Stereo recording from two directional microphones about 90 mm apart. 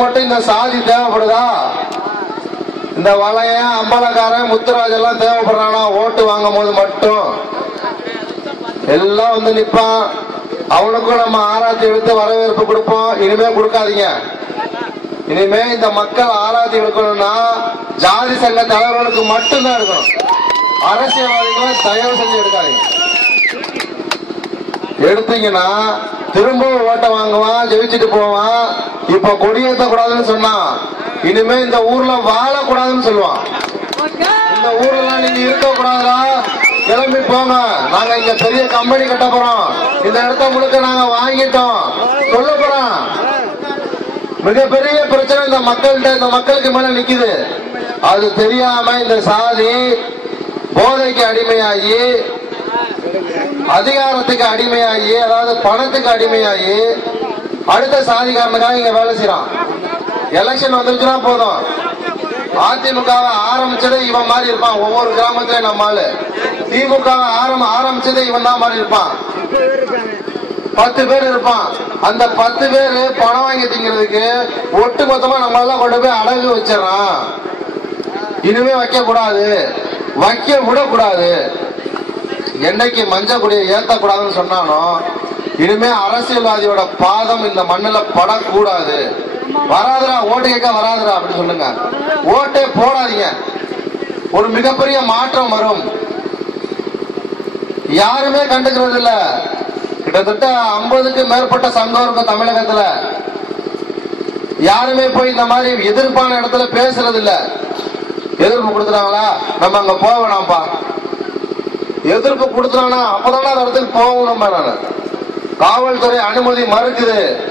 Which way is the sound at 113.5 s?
15° left (ahead or behind).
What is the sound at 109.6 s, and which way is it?
Speech, 20° left (ahead or behind).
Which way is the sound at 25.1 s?
15° left (ahead or behind).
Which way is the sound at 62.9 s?
15° left (ahead or behind).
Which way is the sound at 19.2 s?
Centre (ahead or behind).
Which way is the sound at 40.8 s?
15° left (ahead or behind).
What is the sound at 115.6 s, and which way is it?
A man's voice, 5° left (ahead or behind).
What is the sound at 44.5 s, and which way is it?
A man's voice, 15° left (ahead or behind).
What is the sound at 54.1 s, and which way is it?
A man's voice, 15° left (ahead or behind).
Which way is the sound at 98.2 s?
15° left (ahead or behind).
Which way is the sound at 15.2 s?
20° left (ahead or behind).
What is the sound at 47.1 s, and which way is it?
A man's voice, 15° left (ahead or behind).